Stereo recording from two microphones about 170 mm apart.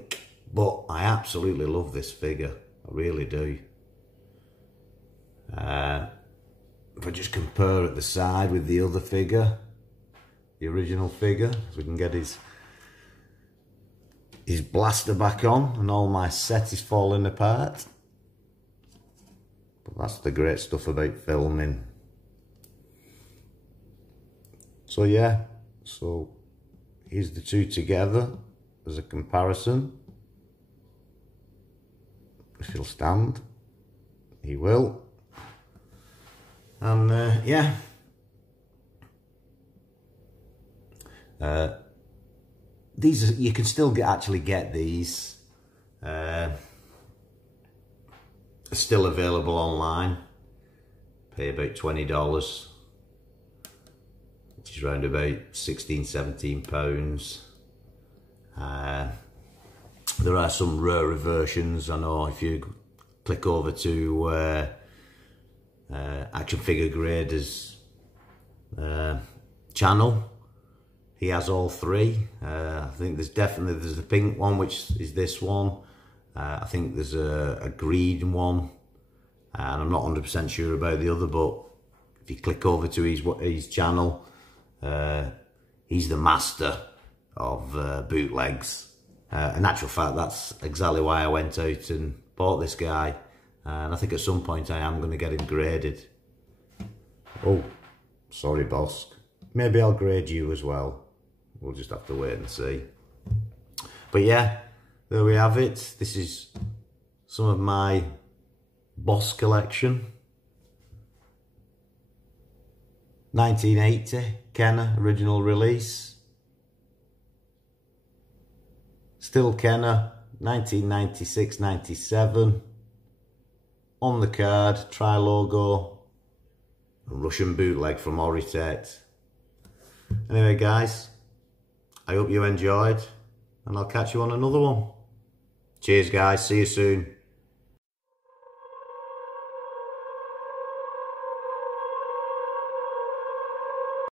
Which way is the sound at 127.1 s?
5° right (ahead or behind).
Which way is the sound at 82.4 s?
Centre (ahead or behind).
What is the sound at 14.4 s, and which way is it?
Speech, 5° left (ahead or behind).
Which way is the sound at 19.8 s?
Centre (ahead or behind).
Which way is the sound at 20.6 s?
5° left (ahead or behind).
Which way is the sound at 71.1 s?
Centre (ahead or behind).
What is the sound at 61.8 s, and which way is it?
Speech, 15° left (ahead or behind).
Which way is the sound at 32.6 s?
5° left (ahead or behind).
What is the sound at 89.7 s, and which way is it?
Speech, centre (ahead or behind).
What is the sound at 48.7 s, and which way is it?
Speech, 10° left (ahead or behind).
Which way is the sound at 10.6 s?
10° left (ahead or behind).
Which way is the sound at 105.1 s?
5° left (ahead or behind).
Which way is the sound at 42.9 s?
5° left (ahead or behind).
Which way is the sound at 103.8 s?
10° left (ahead or behind).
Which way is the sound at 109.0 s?
10° left (ahead or behind).